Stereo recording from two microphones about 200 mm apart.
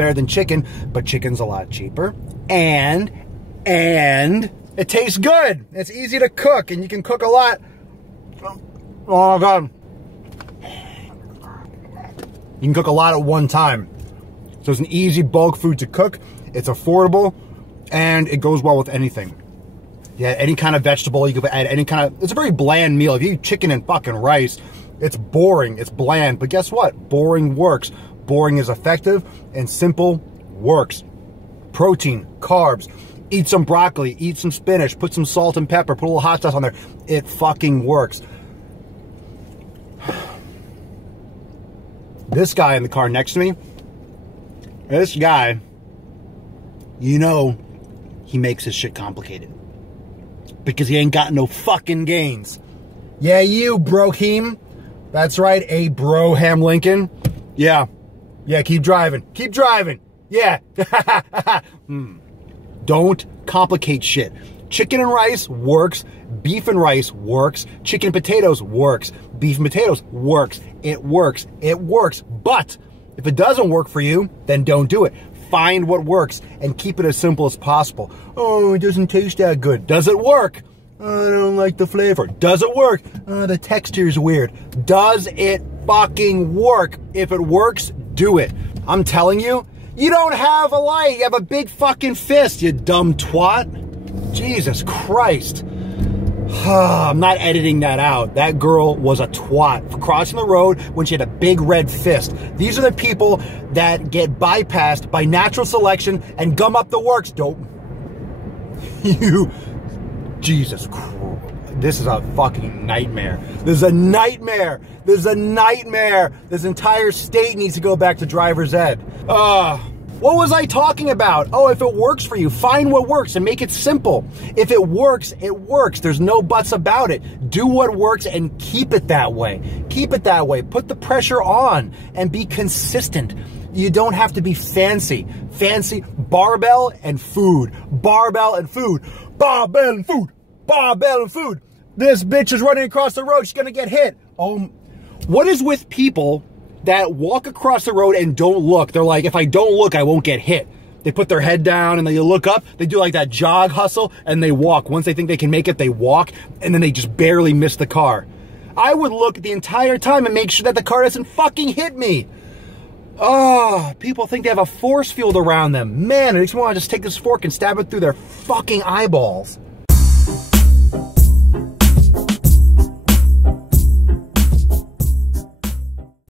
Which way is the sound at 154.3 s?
5° right (ahead or behind).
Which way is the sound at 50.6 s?
Centre (ahead or behind).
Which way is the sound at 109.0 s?
15° right (ahead or behind).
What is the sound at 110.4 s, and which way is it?
Speech, 5° right (ahead or behind).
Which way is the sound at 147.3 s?
10° right (ahead or behind).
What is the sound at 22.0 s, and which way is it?
Speech, 10° right (ahead or behind).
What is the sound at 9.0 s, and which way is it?
Speech, 15° right (ahead or behind).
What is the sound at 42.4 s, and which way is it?
Speech, 10° right (ahead or behind).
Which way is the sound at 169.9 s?
Centre (ahead or behind).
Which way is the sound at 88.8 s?
10° right (ahead or behind).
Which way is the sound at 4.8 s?
5° right (ahead or behind).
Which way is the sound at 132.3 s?
10° right (ahead or behind).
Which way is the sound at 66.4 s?
10° right (ahead or behind).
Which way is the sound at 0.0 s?
10° right (ahead or behind).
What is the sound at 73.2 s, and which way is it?
Speech, 10° right (ahead or behind).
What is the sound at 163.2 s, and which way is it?
Speech, 10° right (ahead or behind).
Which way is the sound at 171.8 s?
Centre (ahead or behind).